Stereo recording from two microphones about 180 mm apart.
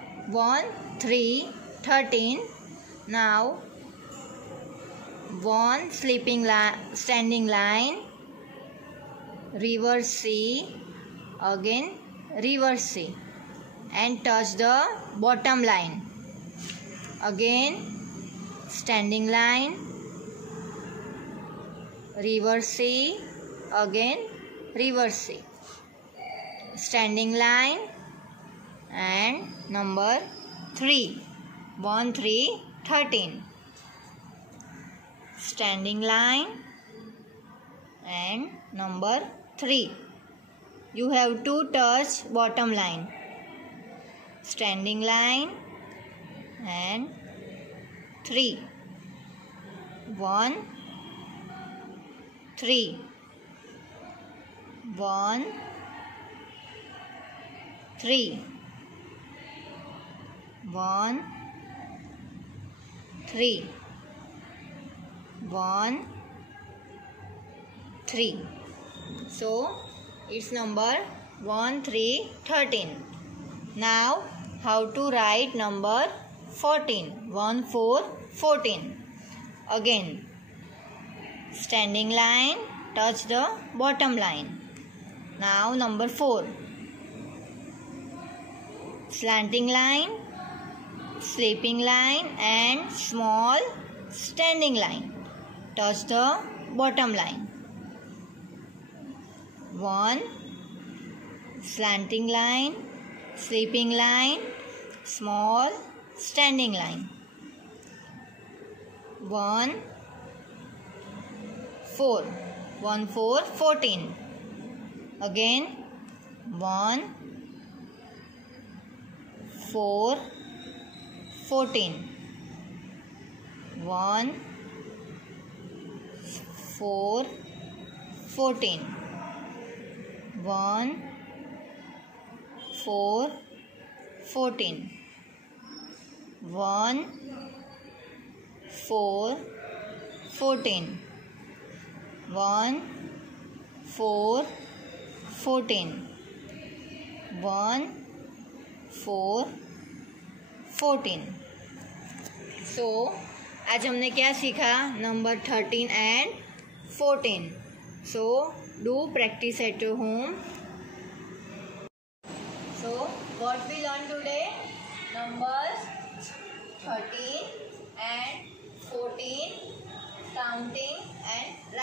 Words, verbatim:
one, three, thirteen. Now one sleeping line, standing line, reverse C, again reverse C, and touch the bottom line. Again standing line, reverse C, again reverse C, standing line, and number three. one, three, thirteen. Standing line and number three. You have to touch bottom line. Standing line and three. one, three. one, three. one, three. one, three. So it's number one, three, thirteen. Now how to write number fourteen? one, four, fourteen. Again standing line, touch the bottom line. Now number four. Slanting line, sleeping line, and small standing line. Touch the bottom line. one. Slanting line, sleeping line, small standing line. one, four. one, four, fourteen. Again one, four, fourteen. one, four, fourteen. one, four, fourteen. one, four, fourteen. one, four, fourteen. one, four, fourteen. So आज हमने क्या सीखा? Number thirteen and fourteen. So do practice at your home. So what we learn today? Numbers thirteen and fourteen, counting and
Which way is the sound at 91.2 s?
45° right (ahead or behind).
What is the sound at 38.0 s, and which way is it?
A woman's voice, 45° right (ahead or behind).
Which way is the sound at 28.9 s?
65° right (ahead or behind).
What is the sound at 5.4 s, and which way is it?
A woman's voice, 70° right (ahead or behind).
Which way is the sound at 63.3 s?
50° right (ahead or behind).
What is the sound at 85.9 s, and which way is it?
A woman's voice, 40° right (ahead or behind).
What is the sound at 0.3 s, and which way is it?
A woman's voice, 65° right (ahead or behind).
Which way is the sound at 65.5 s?
45° right (ahead or behind).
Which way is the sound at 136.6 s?
40° right (ahead or behind).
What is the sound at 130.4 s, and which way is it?
Speech, 45° right (ahead or behind).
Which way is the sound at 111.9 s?
50° right (ahead or behind).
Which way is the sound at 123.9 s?
45° right (ahead or behind).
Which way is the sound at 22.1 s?
70° right (ahead or behind).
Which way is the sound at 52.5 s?
45° right (ahead or behind).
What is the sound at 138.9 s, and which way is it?
Speech, 45° right (ahead or behind).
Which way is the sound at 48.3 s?
45° right (ahead or behind).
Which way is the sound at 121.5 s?
45° right (ahead or behind).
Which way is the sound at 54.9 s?
45° right (ahead or behind).